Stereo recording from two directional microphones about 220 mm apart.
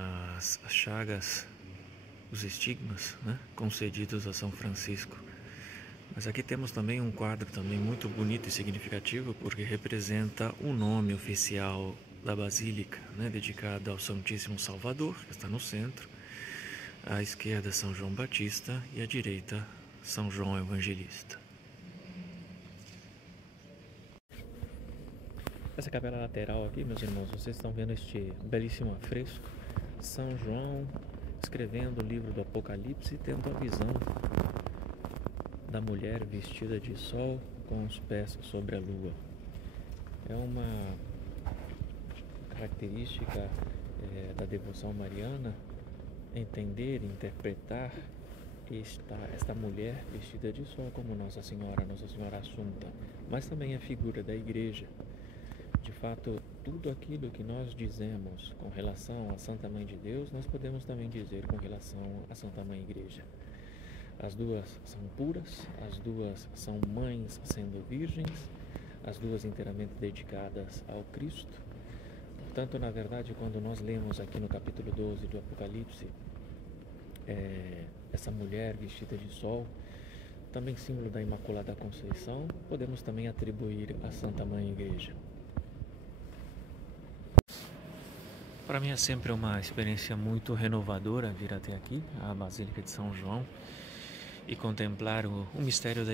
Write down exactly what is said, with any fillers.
as, as chagas, os estigmas, né, concedidos a São Francisco. Mas aqui temos também um quadro também muito bonito e significativo, porque representa o nome oficial da Basílica, né, dedicada ao Santíssimo Salvador, que está no centro. À esquerda São João Batista e à direita São João Evangelista. Essa capela lateral aqui, meus irmãos, vocês estão vendo este belíssimo afresco. São João escrevendo o livro do Apocalipse, tendo a visão da mulher vestida de sol com os pés sobre a lua. É uma característica é, da devoção mariana entender e interpretar esta, esta mulher vestida de sol como Nossa Senhora, Nossa Senhora Assunta, mas também a figura da igreja. De fato, tudo aquilo que nós dizemos com relação à Santa Mãe de Deus, nós podemos também dizer com relação à Santa Mãe Igreja. As duas são puras, as duas são mães sendo virgens, as duas inteiramente dedicadas ao Cristo. Portanto, na verdade, quando nós lemos aqui no capítulo doze do Apocalipse, é, essa mulher vestida de sol, também símbolo da Imaculada Conceição, podemos também atribuir à Santa Mãe Igreja. Para mim é sempre uma experiência muito renovadora vir até aqui, a Basílica de São João, e contemplar o, o mistério da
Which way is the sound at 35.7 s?
50° left (ahead or behind).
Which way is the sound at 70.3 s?
40° left (ahead or behind).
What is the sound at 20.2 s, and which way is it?
Speech, 10° left (ahead or behind).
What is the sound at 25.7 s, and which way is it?
Speech, 40° left (ahead or behind).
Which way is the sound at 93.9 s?
10° left (ahead or behind).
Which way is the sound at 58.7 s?
35° left (ahead or behind).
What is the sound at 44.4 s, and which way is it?
Speech, 40° left (ahead or behind).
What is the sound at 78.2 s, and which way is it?
Speech, 40° left (ahead or behind).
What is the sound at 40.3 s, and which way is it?
Speech, 45° left (ahead or behind).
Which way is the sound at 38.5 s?
45° left (ahead or behind).